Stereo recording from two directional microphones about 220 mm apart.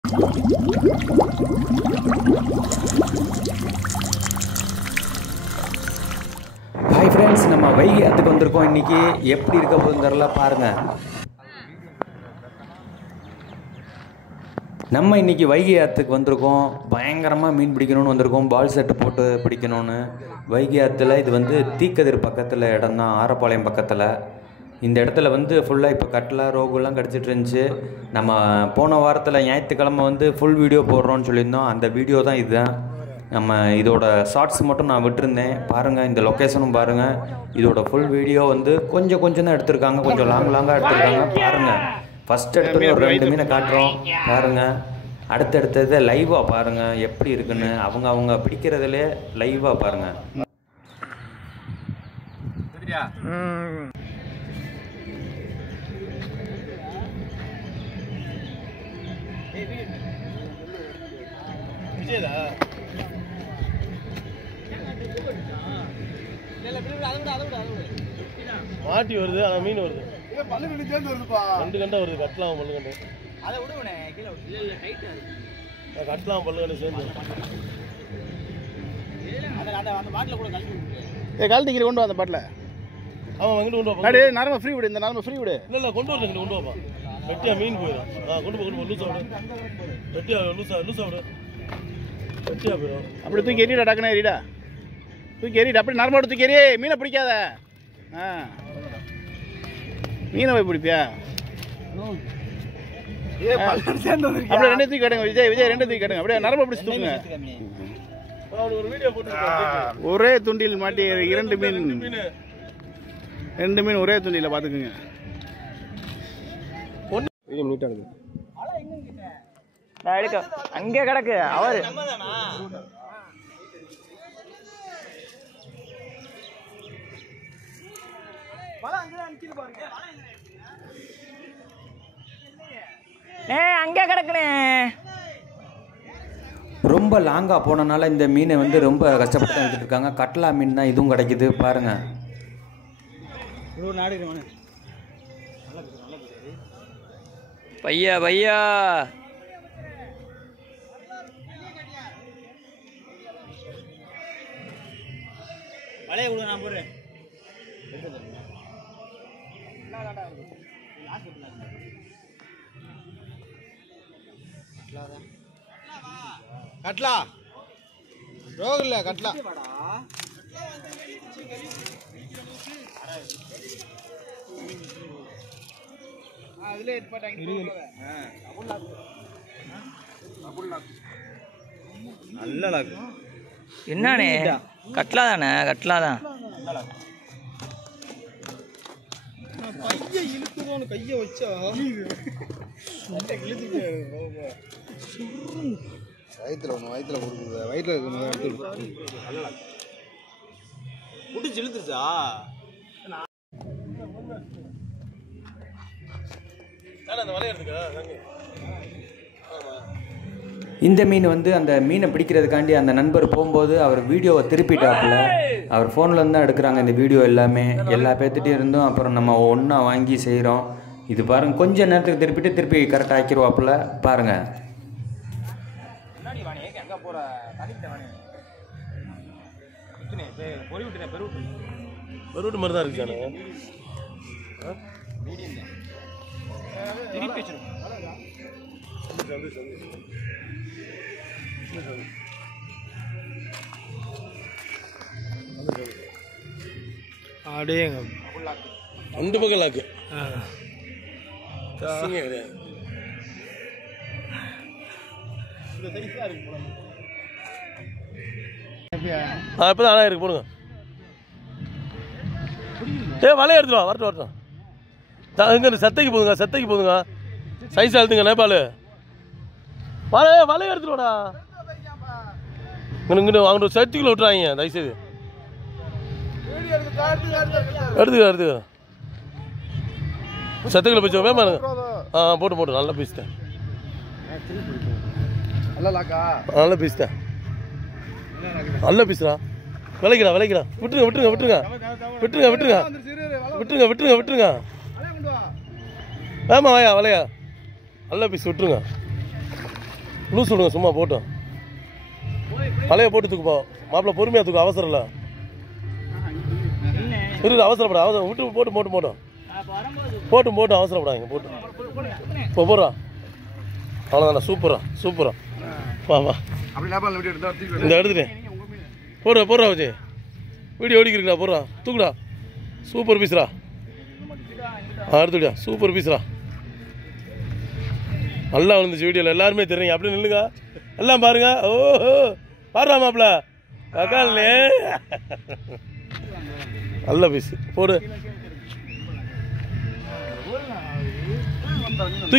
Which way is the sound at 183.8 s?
5° left (ahead or behind).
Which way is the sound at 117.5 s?
20° left (ahead or behind).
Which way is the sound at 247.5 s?
15° left (ahead or behind).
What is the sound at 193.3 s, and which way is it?
Speech, 45° left (ahead or behind).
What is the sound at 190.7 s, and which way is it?
Speech, 35° right (ahead or behind).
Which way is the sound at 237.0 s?
10° left (ahead or behind).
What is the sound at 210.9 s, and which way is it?
A man's voice, 45° left (ahead or behind).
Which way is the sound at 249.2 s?
45° left (ahead or behind).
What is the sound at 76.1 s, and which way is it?
Speech, 35° right (ahead or behind).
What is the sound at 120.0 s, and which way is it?
Speech, 5° left (ahead or behind).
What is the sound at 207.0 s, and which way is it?
A man's voice, 25° left (ahead or behind).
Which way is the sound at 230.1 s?
5° left (ahead or behind).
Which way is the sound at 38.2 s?
45° left (ahead or behind).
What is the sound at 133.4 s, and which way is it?
Speech, 10° left (ahead or behind).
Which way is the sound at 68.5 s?
40° right (ahead or behind).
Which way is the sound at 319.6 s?
10° right (ahead or behind).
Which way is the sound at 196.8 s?
50° left (ahead or behind).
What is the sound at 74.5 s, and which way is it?
Speech, 60° right (ahead or behind).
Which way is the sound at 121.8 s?
30° left (ahead or behind).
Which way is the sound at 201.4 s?
35° left (ahead or behind).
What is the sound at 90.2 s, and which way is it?
Speech, 35° right (ahead or behind).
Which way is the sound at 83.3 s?
40° right (ahead or behind).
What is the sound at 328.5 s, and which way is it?
A man's voice, 10° right (ahead or behind).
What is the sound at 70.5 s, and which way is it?
Speech, 35° left (ahead or behind).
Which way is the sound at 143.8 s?
45° right (ahead or behind).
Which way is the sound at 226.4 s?
10° left (ahead or behind).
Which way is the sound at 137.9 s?
45° left (ahead or behind).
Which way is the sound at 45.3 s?
50° left (ahead or behind).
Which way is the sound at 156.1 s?
35° right (ahead or behind).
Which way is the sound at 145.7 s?
30° right (ahead or behind).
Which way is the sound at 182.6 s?
35° right (ahead or behind).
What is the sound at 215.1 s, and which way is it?
A man's voice, 40° left (ahead or behind).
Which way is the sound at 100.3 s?
5° right (ahead or behind).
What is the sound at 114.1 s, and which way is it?
A man's voice, 10° right (ahead or behind).